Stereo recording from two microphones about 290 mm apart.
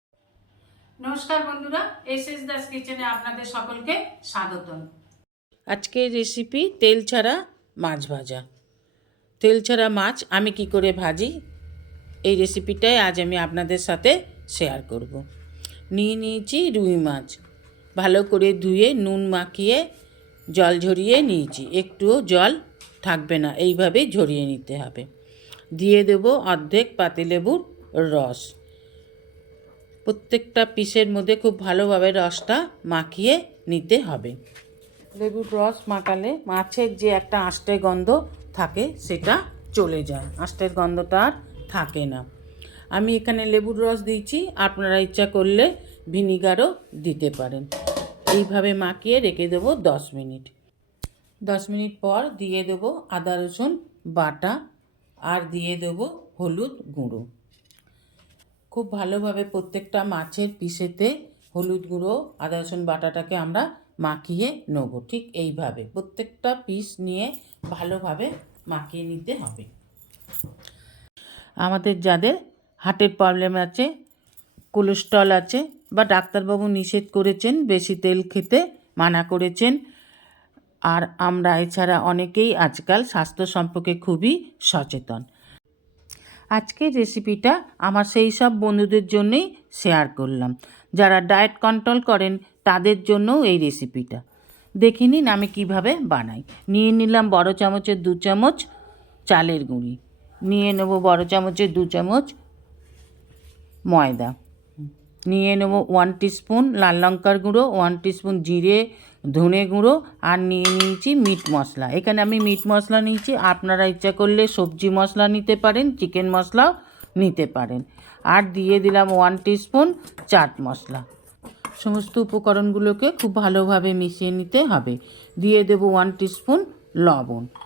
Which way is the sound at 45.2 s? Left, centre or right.
Right.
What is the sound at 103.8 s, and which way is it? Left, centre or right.
A woman's voice, centre.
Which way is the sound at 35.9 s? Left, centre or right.
Centre.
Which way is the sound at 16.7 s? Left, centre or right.
Centre.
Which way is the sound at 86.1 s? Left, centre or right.
Centre.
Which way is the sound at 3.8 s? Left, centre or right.
Centre.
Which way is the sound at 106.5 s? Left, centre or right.
Centre.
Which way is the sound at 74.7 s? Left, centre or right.
Centre.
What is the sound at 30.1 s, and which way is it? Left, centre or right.
Speech, centre.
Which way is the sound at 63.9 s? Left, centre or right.
Centre.